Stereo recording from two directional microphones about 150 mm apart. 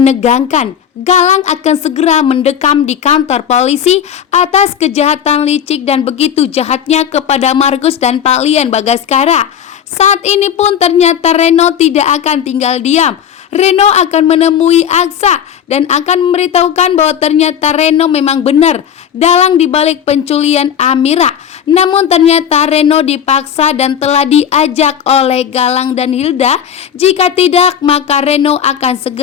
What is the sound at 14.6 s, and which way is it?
Speech, 45° left (ahead or behind).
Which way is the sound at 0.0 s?
50° left (ahead or behind).